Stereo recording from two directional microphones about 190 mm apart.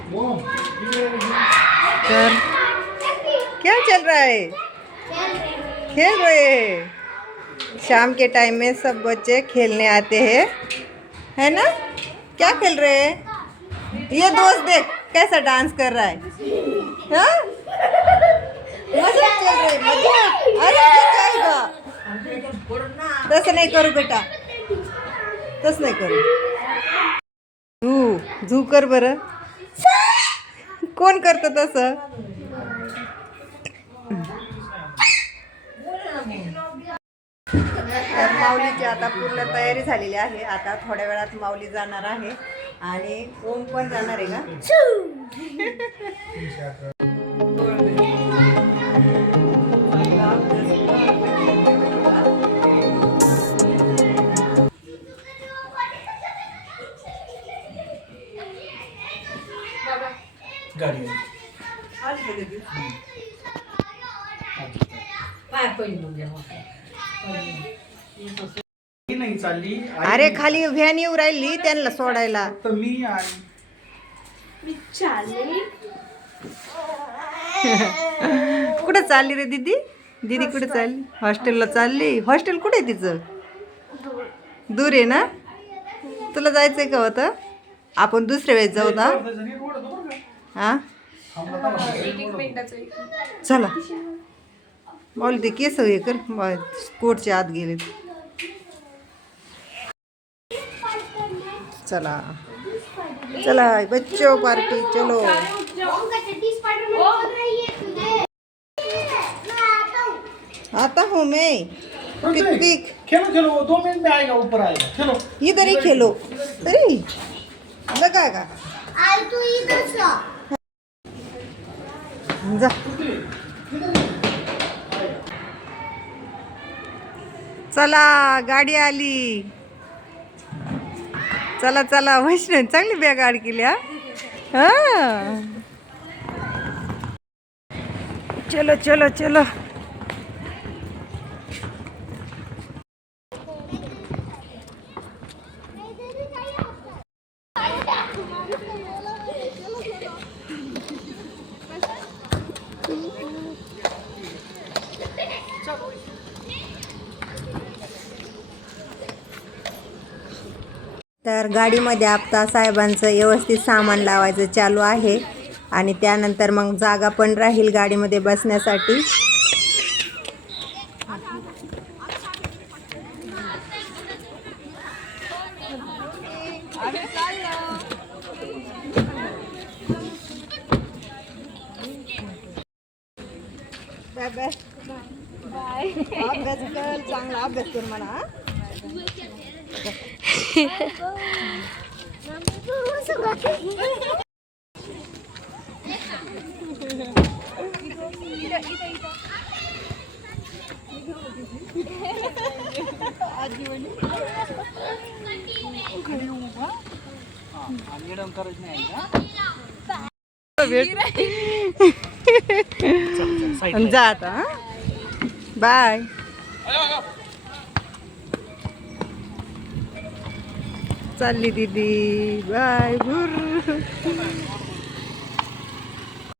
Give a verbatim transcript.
कर क्या चल रहा है? खेल रहे हैं। शाम के टाइम में सब बच्चे खेलने आते हैं, है ना? क्या खेल रहे हैं? ये दोस्त देख कैसा डांस कर रहा है। हाँ? मजा चल रही है, मजा। अरे जाएगा। तसं नहीं करू बेटा, तसं नहीं करू। झू झू कर बरं। कोण करतं तसं? तर माऊलीची आता पूर्ण तयारी झालेली आहे। आता थोड्या वेळात माऊली जाणार आहे आणि ओम पण जाणार आहे का? गाडी नाही चालली। अरे खाली व्हॅन येऊ राहिली त्यांना सोडायला। तर मी मी चालले। कुठे चालली रे दीदी? दीदी कुठे चालली? हॉस्टेलला चालली। हॉस्टेल कुठे आहे तिचं? दूर आहे ना? तुला जायचंय का होतं? आपण दुसऱ्या वेळेस जाऊ ना। हा चला माऊली ते केस हे कर, कोटच्या आत गेले। चला चला बच्चों पार्टी चलो। आता हूँ मैं। पिक पिक खेलो खेलो, दो मिनट में आएगा, ऊपर आएगा। चलो इधर ही खेलो। अरे लगाएगा तू इधर से जा। चला गाडी आली। चला चला वैष्णव चांगली बॅग अडकली। हा चलो चलो चलो। तर गाडीमध्ये आता साहेबांचं व्यवस्थित सामान लावायचं चालू आहे आणि त्यानंतर मग जागा पण राहील गाडीमध्ये बसण्यासाठी। Bye bye bye. अभ्यास कर, चांगला अभ्यास कर म्हणा। जा आता बाय। चालली दीदी बाय।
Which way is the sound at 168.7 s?
65° left (ahead or behind).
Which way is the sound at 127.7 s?
5° left (ahead or behind).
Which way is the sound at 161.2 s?
10° left (ahead or behind).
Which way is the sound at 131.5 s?
5° left (ahead or behind).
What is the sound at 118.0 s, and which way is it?
A woman's voice, 20° right (ahead or behind).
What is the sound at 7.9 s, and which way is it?
A woman's voice, 5° left (ahead or behind).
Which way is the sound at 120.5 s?
20° right (ahead or behind).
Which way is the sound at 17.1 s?
20° right (ahead or behind).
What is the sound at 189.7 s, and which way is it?
Speech, 5° left (ahead or behind).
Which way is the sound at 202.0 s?
30° left (ahead or behind).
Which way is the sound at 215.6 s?
10° left (ahead or behind).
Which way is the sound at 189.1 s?
30° left (ahead or behind).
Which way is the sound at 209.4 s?
70° right (ahead or behind).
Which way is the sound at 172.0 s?
50° left (ahead or behind).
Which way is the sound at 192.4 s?
55° left (ahead or behind).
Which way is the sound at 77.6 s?
Centre (ahead or behind).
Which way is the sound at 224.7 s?
25° right (ahead or behind).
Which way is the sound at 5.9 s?
5° left (ahead or behind).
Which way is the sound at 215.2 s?
15° right (ahead or behind).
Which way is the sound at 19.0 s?
25° right (ahead or behind).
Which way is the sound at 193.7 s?
30° left (ahead or behind).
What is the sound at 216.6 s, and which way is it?
Sheep, 35° left (ahead or behind).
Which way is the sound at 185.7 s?
Centre (ahead or behind).